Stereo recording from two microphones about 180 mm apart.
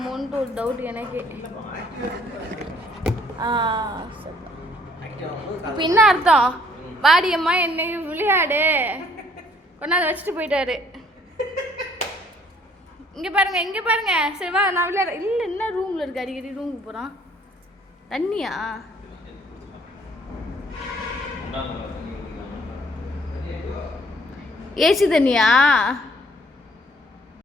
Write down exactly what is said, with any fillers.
Amount ஒரு doubt எனக்கு. இப்போ என்ன அர்த்தம்? வாடியம்மா என்னை விளையாடு கொண்டாந்து வச்சுட்டு போயிட்டாரு. இங்கே பாருங்க, இங்கே பாருங்க. சரி வா நான் விளையாட. இல்லை என்ன ரூமில் இருக்கு, அடிக்கடி ரூமுக்கு போகிறான். தண்ணியா? ஏசி தண்ணியா?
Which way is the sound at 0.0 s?
Centre (ahead or behind).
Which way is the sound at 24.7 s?
Centre (ahead or behind).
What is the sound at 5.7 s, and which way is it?
Speech, 25° right (ahead or behind).